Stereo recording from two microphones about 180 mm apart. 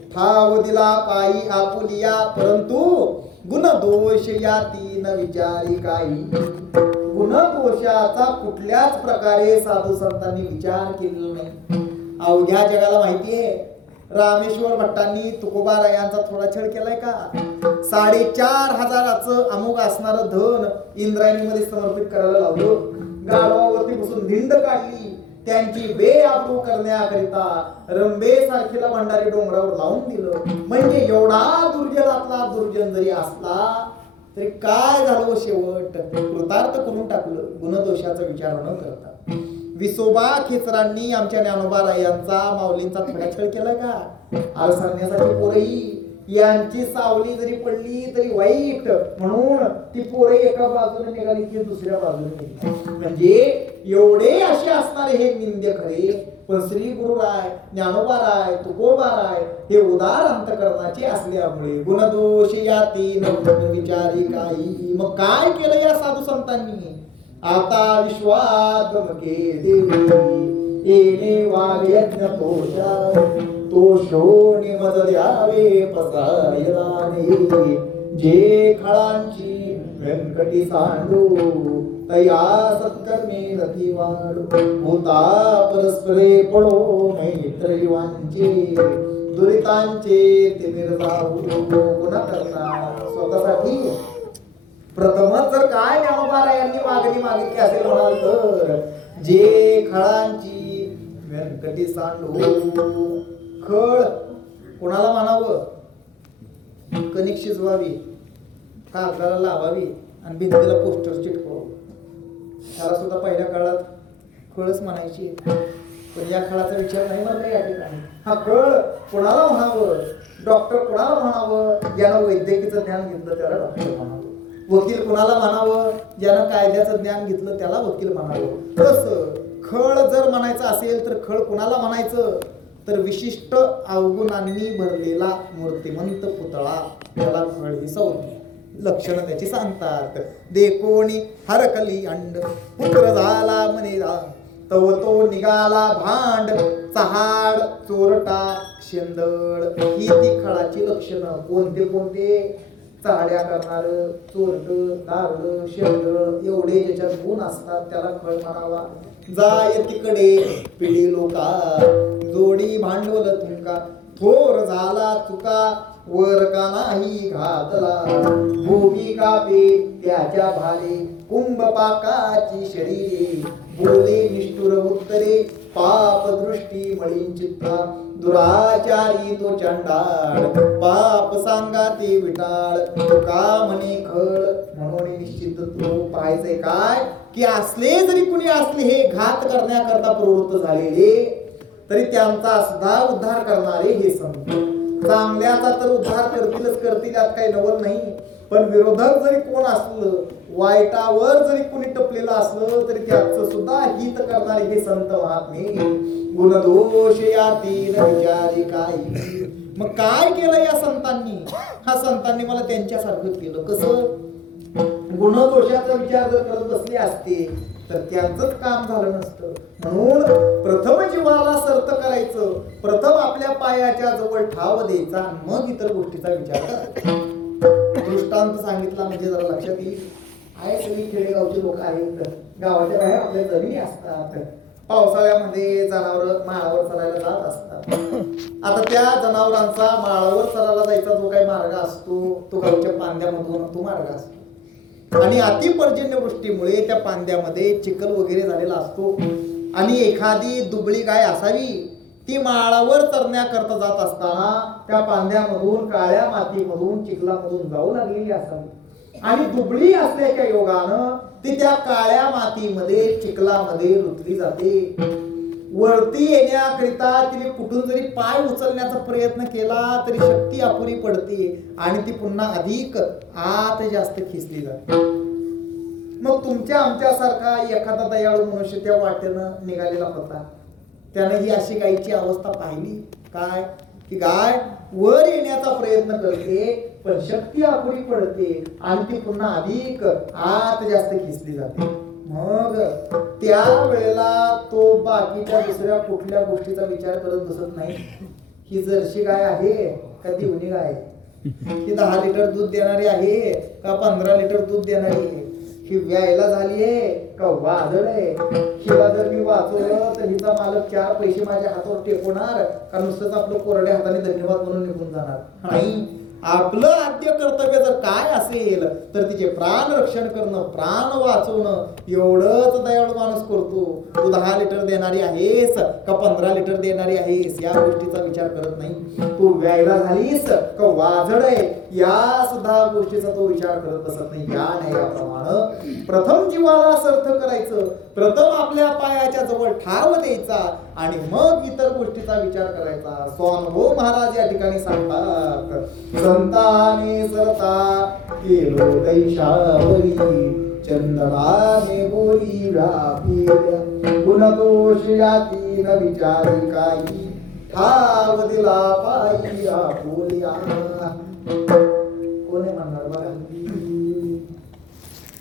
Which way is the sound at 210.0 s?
25° right (ahead or behind).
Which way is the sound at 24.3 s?
20° right (ahead or behind).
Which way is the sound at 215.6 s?
25° right (ahead or behind).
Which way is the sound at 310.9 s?
20° right (ahead or behind).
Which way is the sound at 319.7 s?
25° right (ahead or behind).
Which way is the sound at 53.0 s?
25° right (ahead or behind).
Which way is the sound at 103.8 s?
15° right (ahead or behind).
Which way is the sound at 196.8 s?
20° right (ahead or behind).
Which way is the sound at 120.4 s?
20° right (ahead or behind).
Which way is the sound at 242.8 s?
20° right (ahead or behind).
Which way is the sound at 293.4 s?
20° right (ahead or behind).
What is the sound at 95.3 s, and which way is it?
Music, 15° right (ahead or behind).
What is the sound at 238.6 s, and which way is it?
Speech, 20° right (ahead or behind).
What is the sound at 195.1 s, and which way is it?
A woman's voice, 20° right (ahead or behind).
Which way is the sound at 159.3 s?
25° right (ahead or behind).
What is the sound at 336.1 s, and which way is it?
A man's voice, 20° right (ahead or behind).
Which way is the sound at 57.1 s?
25° right (ahead or behind).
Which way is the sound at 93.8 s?
70° right (ahead or behind).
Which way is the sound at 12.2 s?
20° right (ahead or behind).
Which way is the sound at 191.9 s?
20° right (ahead or behind).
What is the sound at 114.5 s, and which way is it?
A woman's voice, 25° right (ahead or behind).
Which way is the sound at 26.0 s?
20° right (ahead or behind).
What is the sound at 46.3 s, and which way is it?
Speech, 25° right (ahead or behind).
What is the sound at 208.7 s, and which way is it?
A woman's voice, 25° right (ahead or behind).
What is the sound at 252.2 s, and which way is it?
Speech, 25° right (ahead or behind).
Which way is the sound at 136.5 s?
20° right (ahead or behind).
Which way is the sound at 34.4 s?
20° right (ahead or behind).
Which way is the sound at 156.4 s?
25° right (ahead or behind).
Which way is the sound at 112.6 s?
20° right (ahead or behind).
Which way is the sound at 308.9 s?
10° right (ahead or behind).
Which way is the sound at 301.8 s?
20° right (ahead or behind).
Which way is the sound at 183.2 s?
20° right (ahead or behind).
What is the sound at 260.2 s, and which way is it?
A woman's voice, 20° right (ahead or behind).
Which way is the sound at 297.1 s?
20° right (ahead or behind).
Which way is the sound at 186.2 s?
25° right (ahead or behind).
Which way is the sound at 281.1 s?
20° right (ahead or behind).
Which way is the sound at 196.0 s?
10° right (ahead or behind).